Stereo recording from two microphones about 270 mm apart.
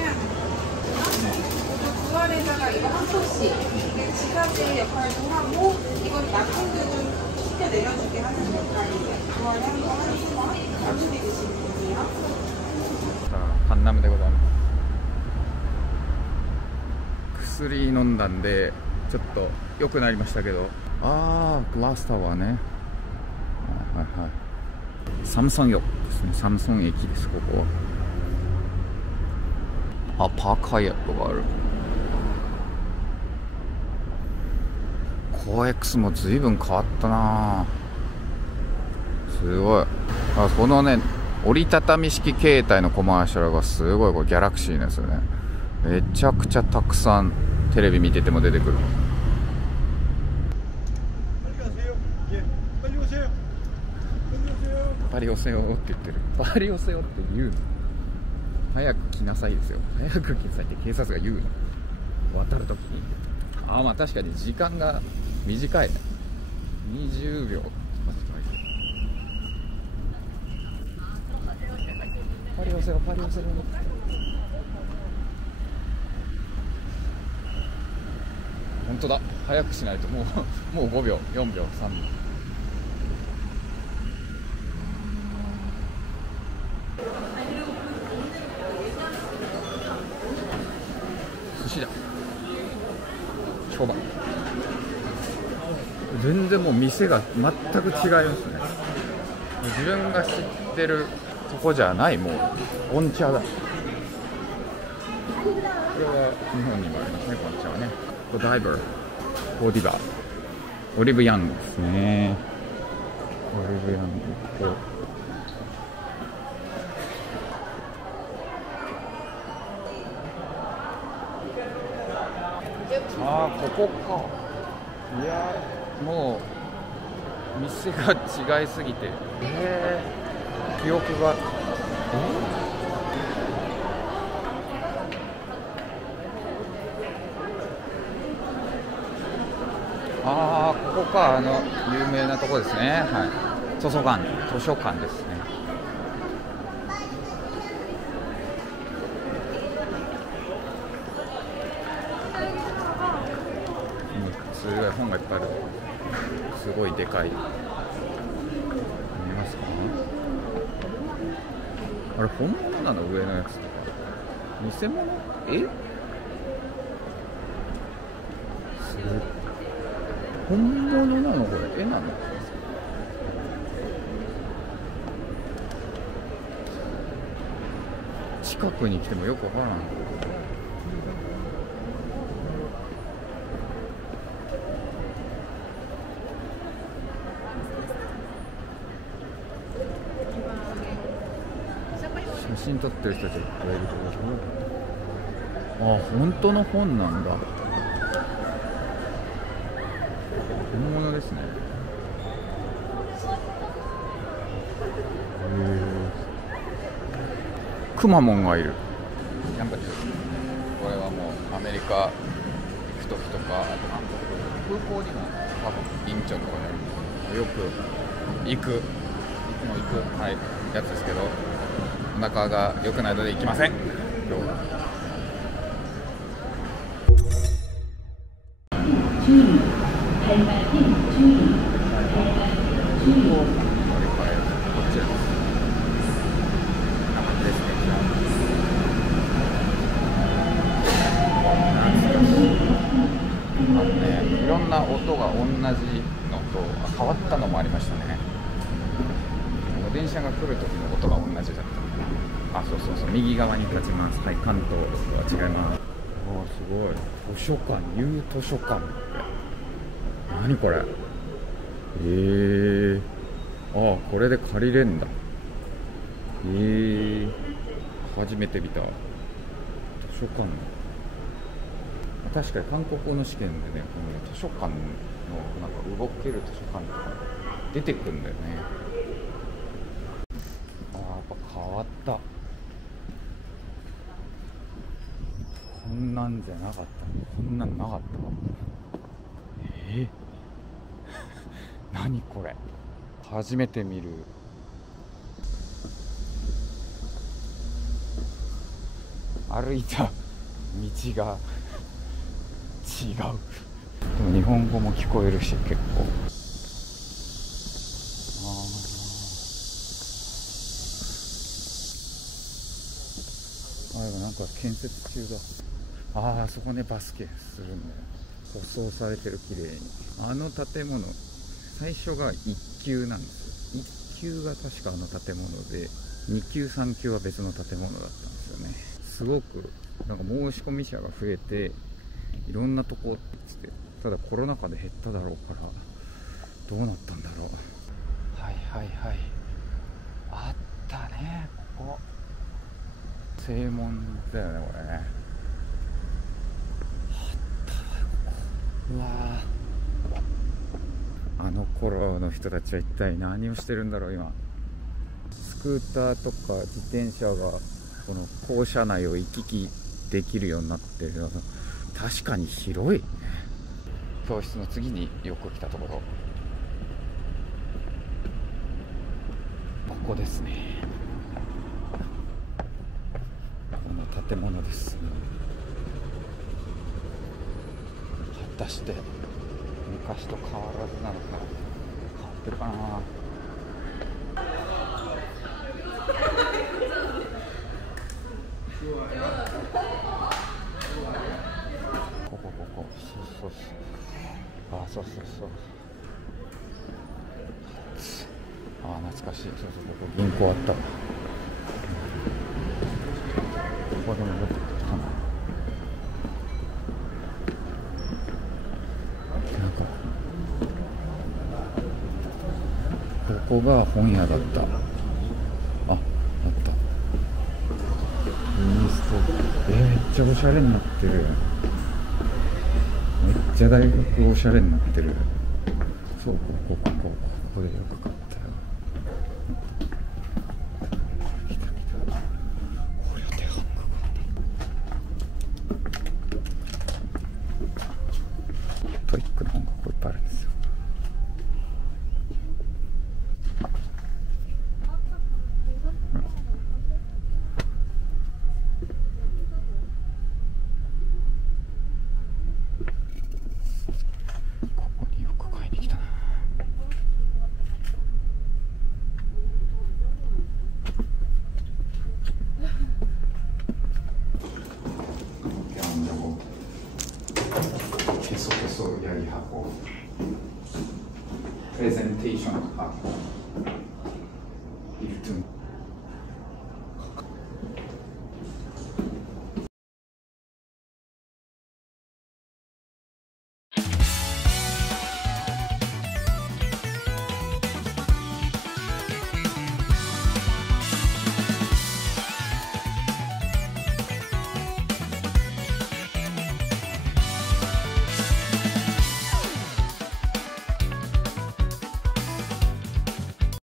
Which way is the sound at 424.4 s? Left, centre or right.
Centre.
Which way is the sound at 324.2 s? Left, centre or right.
Right.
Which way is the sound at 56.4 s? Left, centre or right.
Centre.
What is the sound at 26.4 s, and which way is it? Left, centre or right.
Speech, left.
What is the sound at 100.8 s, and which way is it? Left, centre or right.
Speech, centre.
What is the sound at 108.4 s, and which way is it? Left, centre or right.
A man's voice, left.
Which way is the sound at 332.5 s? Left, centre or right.
Right.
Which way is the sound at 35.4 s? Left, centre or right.
Centre.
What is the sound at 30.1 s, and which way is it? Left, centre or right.
Speech, centre.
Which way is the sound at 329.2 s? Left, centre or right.
Right.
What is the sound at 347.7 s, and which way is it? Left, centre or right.
Vehicle, centre.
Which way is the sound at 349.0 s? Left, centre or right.
Right.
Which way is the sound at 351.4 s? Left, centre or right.
Right.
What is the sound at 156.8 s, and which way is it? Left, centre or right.
Speech, centre.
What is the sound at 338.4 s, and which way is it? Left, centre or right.
Vehicle, centre.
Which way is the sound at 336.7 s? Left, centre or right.
Right.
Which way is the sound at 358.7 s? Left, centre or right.
Right.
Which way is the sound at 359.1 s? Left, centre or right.
Centre.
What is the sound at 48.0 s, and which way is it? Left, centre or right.
Speech, centre.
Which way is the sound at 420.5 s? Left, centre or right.
Right.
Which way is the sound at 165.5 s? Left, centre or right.
Centre.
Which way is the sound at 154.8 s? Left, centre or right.
Centre.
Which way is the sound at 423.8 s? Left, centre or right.
Right.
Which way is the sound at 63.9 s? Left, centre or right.
Centre.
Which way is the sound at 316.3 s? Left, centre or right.
Right.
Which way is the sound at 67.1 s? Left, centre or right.
Centre.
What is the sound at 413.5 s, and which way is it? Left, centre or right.
A man's voice, right.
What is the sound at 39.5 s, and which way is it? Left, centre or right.
Speech, centre.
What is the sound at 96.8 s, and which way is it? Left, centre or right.
Speech, centre.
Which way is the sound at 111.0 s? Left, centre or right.
Centre.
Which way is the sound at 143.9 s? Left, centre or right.
Centre.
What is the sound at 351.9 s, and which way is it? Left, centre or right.
Speech, right.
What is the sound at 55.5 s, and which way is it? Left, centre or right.
Speech, right.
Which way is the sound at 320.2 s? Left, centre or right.
Right.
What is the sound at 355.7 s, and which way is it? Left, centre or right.
Speech, right.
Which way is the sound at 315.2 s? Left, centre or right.
Centre.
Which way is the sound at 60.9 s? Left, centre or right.
Centre.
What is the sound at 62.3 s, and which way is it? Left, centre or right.
Speech, right.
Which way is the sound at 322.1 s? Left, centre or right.
Right.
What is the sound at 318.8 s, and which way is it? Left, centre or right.
Speech, right.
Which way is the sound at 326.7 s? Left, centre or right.
Right.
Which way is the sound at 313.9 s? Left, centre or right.
Right.